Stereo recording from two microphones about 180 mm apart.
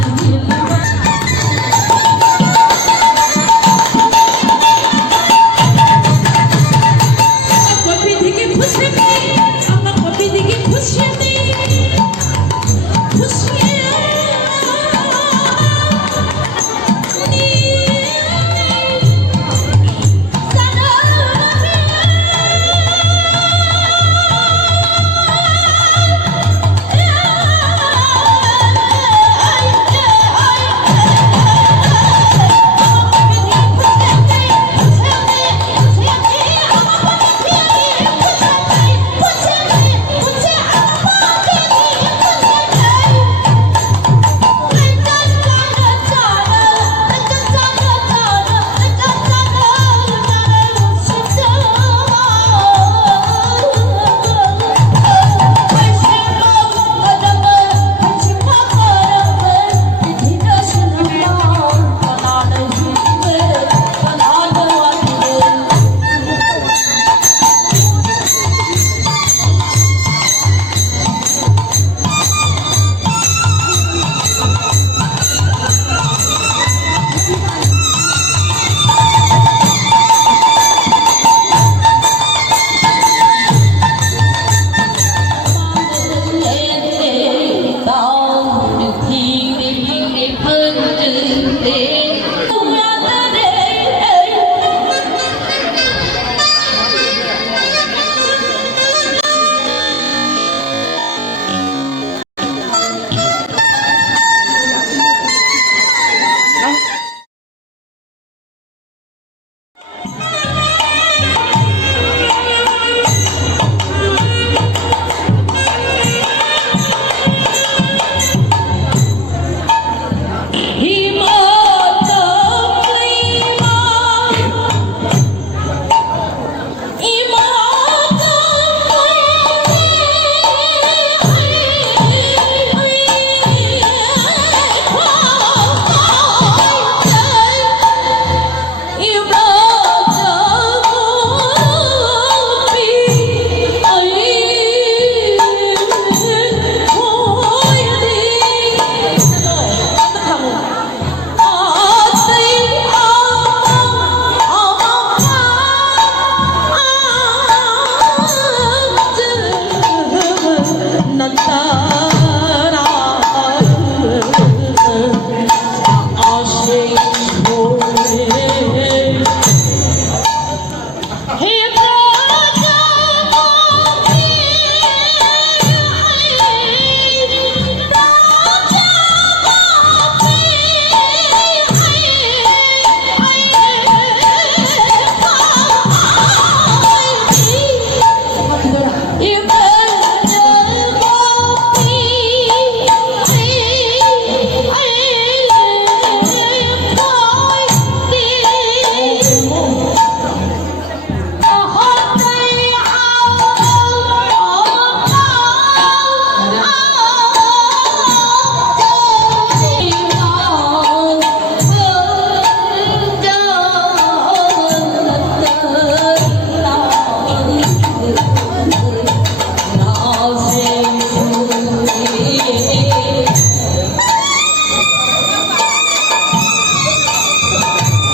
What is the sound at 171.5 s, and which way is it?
Music, 35° left (ahead or behind).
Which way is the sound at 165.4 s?
25° left (ahead or behind).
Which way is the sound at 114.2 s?
35° left (ahead or behind).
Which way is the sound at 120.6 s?
35° left (ahead or behind).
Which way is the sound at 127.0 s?
30° left (ahead or behind).